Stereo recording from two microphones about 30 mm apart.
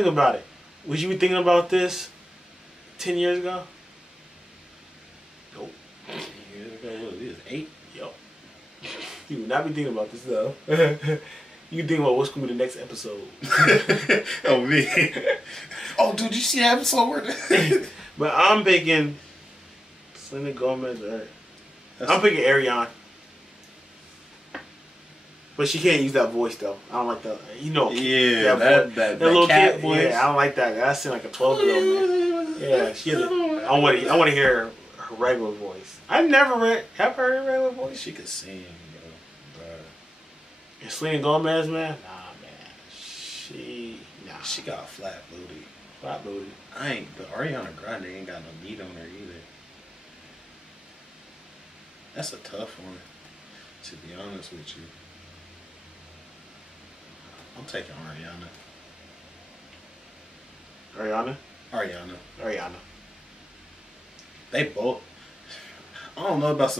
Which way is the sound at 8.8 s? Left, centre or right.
Centre.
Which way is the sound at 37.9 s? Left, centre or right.
Centre.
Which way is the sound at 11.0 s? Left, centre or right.
Centre.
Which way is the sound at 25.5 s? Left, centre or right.
Centre.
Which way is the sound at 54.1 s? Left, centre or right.
Centre.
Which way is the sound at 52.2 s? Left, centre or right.
Centre.